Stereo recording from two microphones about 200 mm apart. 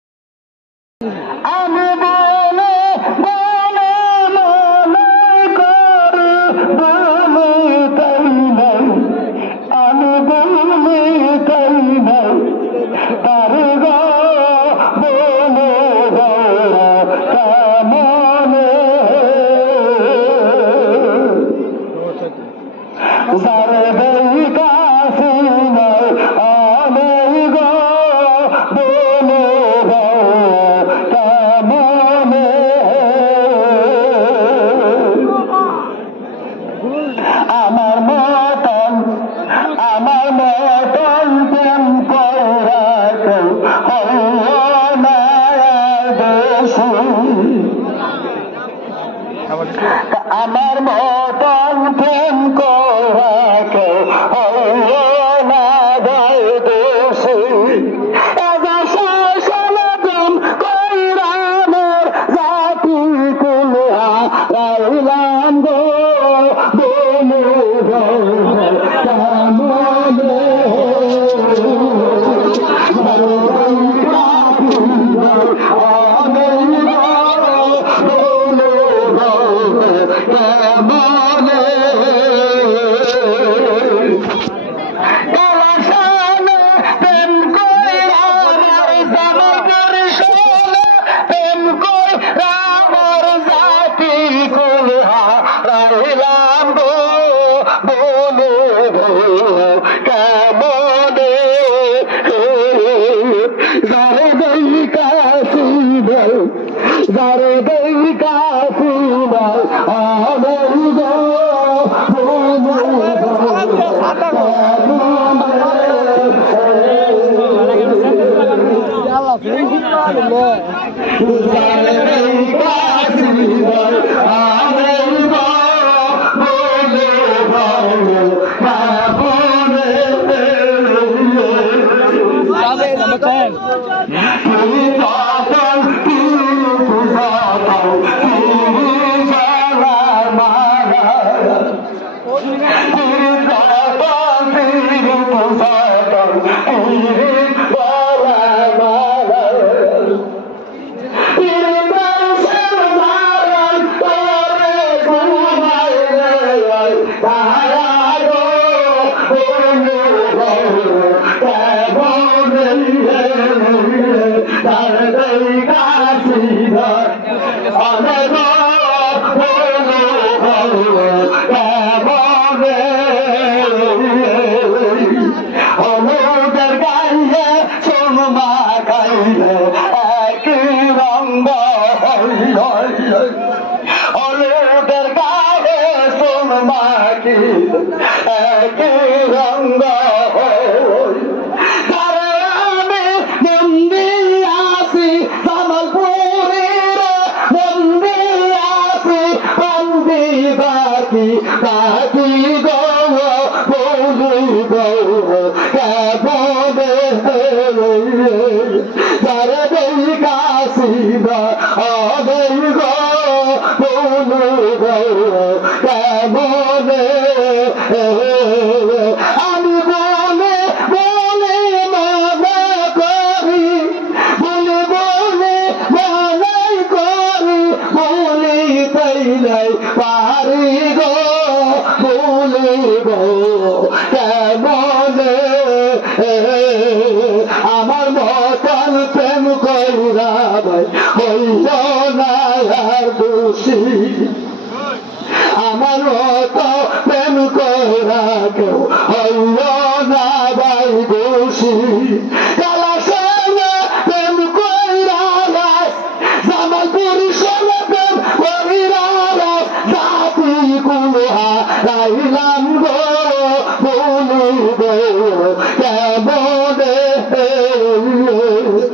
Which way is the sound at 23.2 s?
45° left (ahead or behind).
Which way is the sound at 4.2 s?
40° left (ahead or behind).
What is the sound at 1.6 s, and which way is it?
Music, 20° left (ahead or behind).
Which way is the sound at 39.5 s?
40° left (ahead or behind).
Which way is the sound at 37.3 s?
35° left (ahead or behind).